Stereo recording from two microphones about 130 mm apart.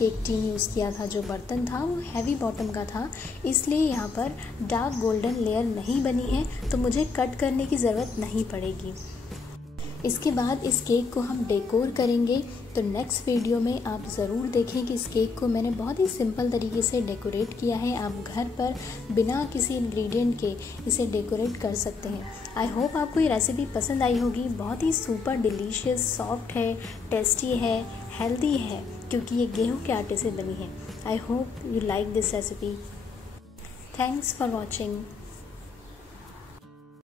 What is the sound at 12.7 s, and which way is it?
A woman's voice, 25° left (ahead or behind).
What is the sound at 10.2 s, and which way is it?
A woman's voice, 25° left (ahead or behind).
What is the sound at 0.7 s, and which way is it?
A woman's voice, 25° left (ahead or behind).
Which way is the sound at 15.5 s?
25° left (ahead or behind).